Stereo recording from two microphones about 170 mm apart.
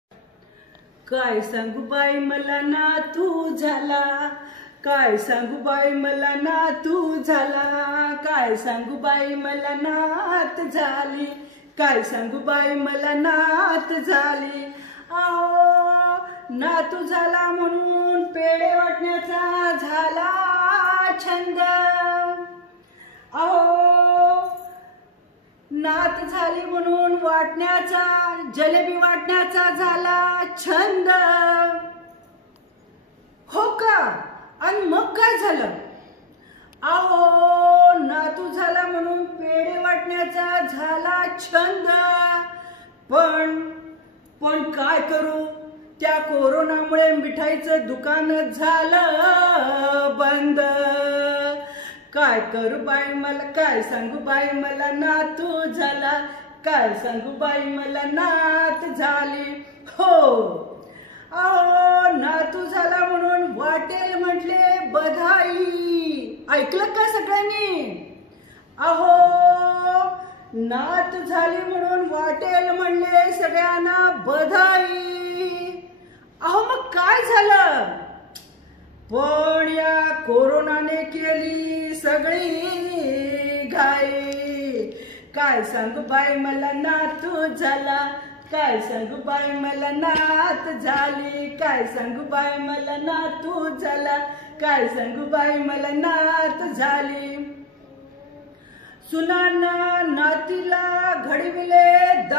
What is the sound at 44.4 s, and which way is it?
A woman's voice, 15° right (ahead or behind).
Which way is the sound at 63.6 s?
25° right (ahead or behind).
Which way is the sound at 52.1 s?
25° right (ahead or behind).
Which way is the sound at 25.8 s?
20° right (ahead or behind).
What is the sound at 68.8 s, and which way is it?
Female singing, 20° right (ahead or behind).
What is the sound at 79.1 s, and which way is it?
A woman's voice, 25° right (ahead or behind).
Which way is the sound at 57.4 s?
20° right (ahead or behind).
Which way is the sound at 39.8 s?
20° right (ahead or behind).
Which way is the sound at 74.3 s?
25° right (ahead or behind).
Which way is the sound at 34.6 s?
25° right (ahead or behind).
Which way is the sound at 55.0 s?
25° right (ahead or behind).